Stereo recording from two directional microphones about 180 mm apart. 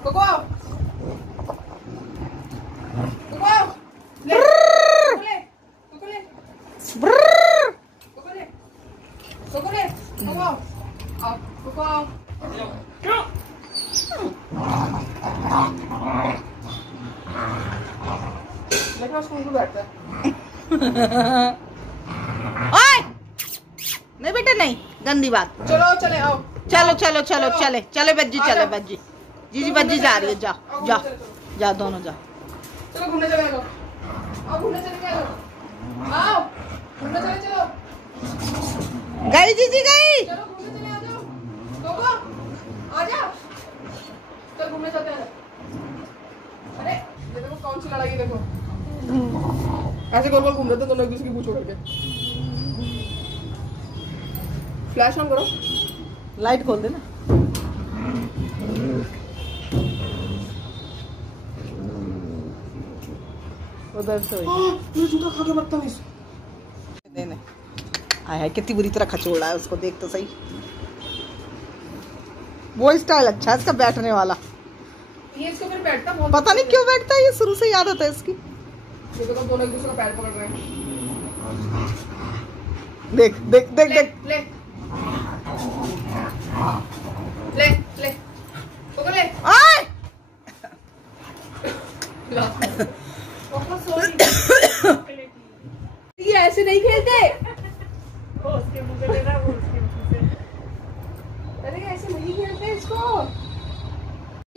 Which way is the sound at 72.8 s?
5° left (ahead or behind).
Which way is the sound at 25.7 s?
30° left (ahead or behind).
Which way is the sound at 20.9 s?
10° left (ahead or behind).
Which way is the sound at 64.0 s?
10° right (ahead or behind).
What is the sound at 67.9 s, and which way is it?
Speech, centre (ahead or behind).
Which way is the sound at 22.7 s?
5° left (ahead or behind).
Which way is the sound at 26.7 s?
5° left (ahead or behind).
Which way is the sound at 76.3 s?
Centre (ahead or behind).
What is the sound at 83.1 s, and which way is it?
Speech, centre (ahead or behind).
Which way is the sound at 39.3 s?
5° right (ahead or behind).